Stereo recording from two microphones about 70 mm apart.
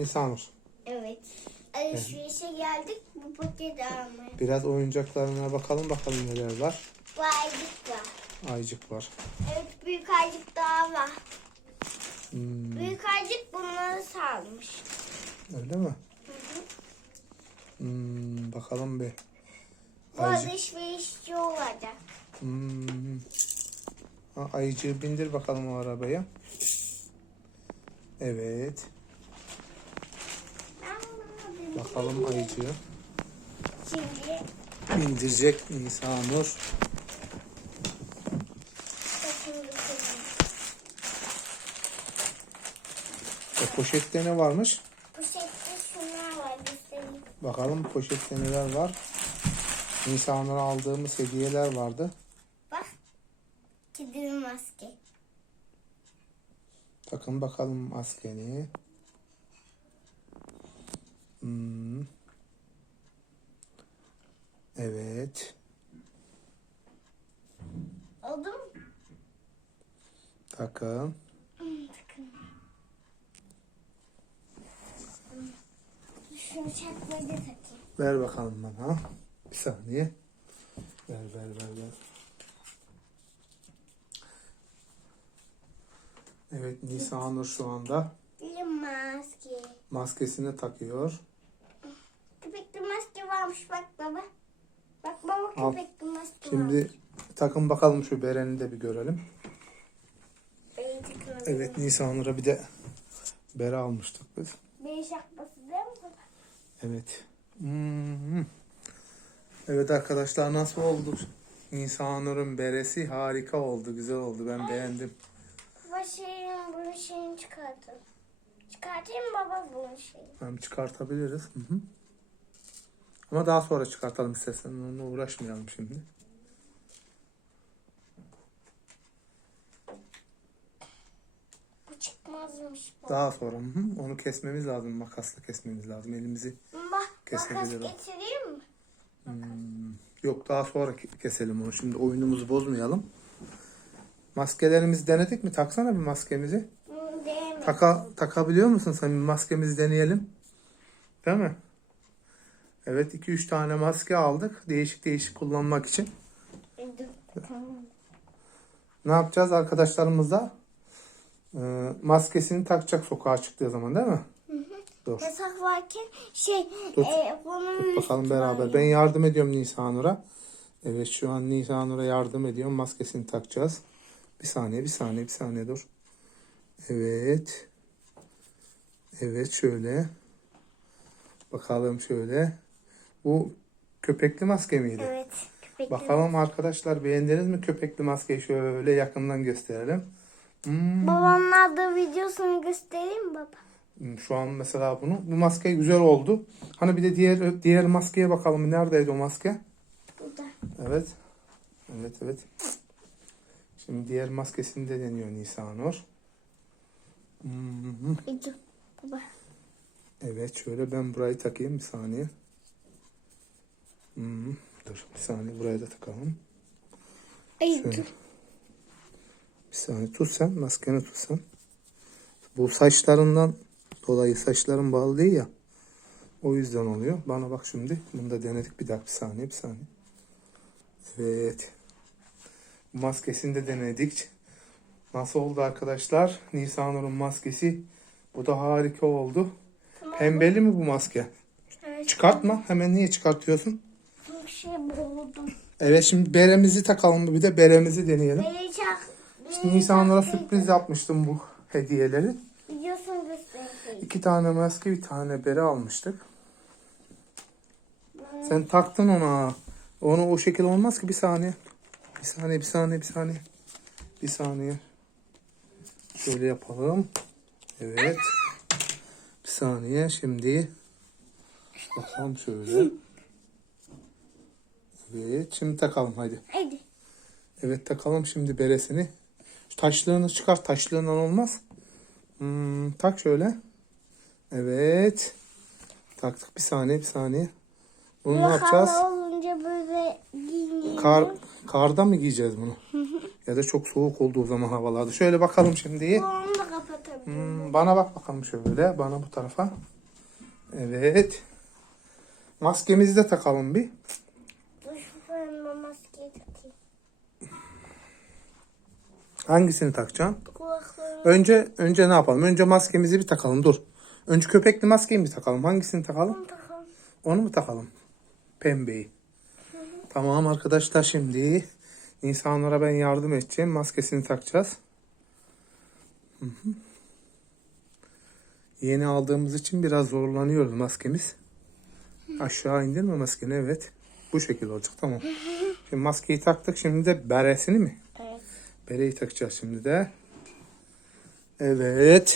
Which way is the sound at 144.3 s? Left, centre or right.
Right.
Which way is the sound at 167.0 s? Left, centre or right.
Right.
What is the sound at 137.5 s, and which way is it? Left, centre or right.
A woman's voice, left.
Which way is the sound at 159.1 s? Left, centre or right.
Right.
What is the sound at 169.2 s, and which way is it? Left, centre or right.
Speech, right.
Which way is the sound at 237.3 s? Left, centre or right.
Right.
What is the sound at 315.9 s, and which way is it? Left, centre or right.
A woman's voice, right.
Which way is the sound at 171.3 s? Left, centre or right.
Right.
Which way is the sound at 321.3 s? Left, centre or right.
Right.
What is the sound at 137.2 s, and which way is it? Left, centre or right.
A child's voice, left.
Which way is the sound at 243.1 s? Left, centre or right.
Left.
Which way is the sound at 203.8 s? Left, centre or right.
Centre.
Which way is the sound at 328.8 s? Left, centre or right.
Right.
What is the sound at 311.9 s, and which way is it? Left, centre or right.
Speech, right.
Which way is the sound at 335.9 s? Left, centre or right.
Right.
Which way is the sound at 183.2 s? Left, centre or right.
Right.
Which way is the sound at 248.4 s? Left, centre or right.
Centre.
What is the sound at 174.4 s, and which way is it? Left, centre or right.
Speech, right.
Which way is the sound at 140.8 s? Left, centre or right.
Centre.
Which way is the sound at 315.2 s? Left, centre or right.
Right.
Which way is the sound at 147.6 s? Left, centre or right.
Right.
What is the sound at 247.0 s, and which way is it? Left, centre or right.
Speech, left.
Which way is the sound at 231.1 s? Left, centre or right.
Right.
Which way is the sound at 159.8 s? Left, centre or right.
Right.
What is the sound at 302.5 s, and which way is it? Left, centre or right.
Speech, right.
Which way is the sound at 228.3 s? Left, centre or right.
Right.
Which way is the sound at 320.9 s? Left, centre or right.
Right.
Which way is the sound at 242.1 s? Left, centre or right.
Left.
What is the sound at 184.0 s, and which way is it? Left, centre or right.
Speech, right.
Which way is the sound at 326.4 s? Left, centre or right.
Right.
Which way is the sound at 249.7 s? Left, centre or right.
Right.